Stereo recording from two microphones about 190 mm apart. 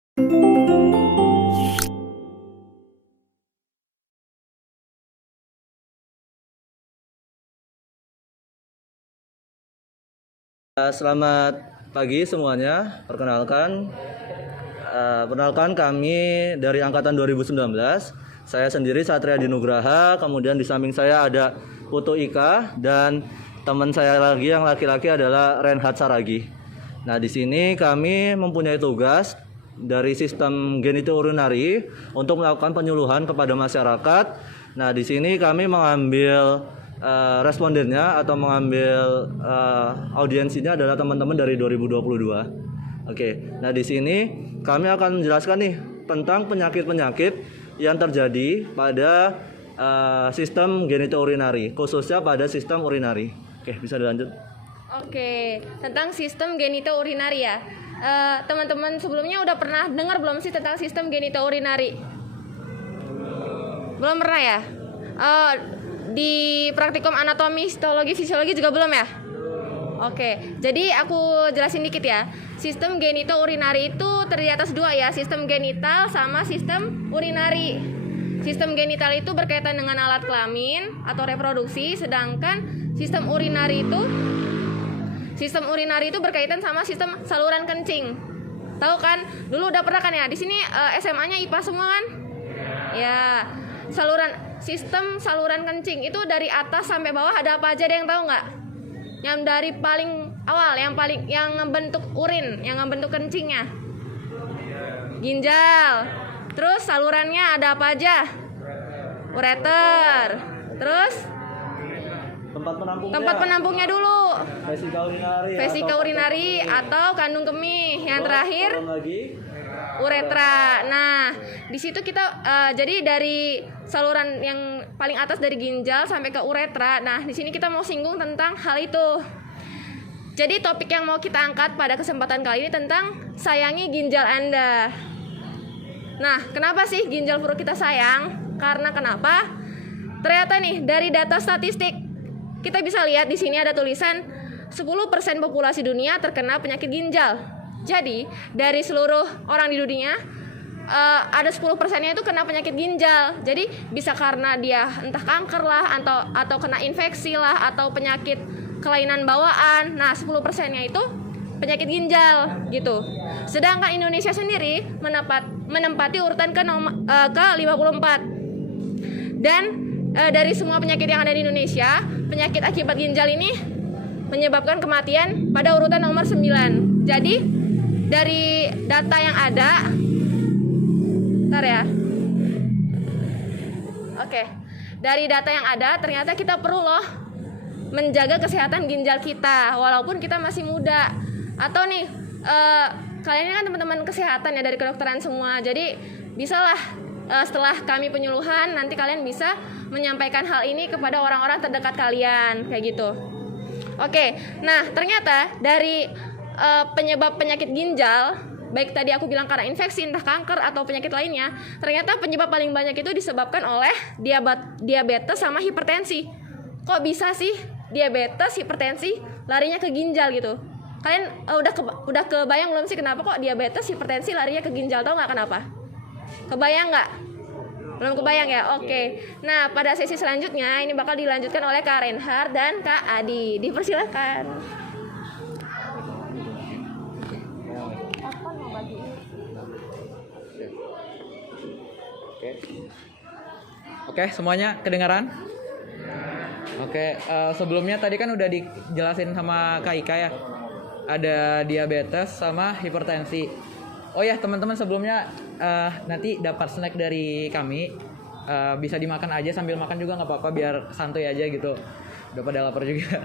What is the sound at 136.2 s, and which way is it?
A woman's voice, 60° left (ahead or behind).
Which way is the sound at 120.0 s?
55° left (ahead or behind).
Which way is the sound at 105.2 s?
55° left (ahead or behind).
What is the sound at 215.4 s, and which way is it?
A woman's voice, 60° left (ahead or behind).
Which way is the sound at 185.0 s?
60° left (ahead or behind).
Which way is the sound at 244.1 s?
55° left (ahead or behind).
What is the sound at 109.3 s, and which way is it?
A woman's voice, 55° left (ahead or behind).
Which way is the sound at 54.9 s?
60° left (ahead or behind).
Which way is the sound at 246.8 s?
50° left (ahead or behind).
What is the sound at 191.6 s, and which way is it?
A woman's voice, 55° left (ahead or behind).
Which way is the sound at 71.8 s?
50° left (ahead or behind).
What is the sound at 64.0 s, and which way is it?
A woman's voice, 55° left (ahead or behind).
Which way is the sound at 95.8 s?
50° left (ahead or behind).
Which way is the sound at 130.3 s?
60° left (ahead or behind).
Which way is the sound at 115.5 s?
55° left (ahead or behind).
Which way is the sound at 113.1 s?
55° left (ahead or behind).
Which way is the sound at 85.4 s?
50° left (ahead or behind).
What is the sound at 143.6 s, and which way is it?
A woman's voice, 55° left (ahead or behind).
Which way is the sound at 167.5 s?
60° left (ahead or behind).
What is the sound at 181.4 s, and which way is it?
Speech, 55° left (ahead or behind).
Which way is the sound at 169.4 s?
60° left (ahead or behind).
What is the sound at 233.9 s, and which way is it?
A woman's voice, 40° left (ahead or behind).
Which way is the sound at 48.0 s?
50° left (ahead or behind).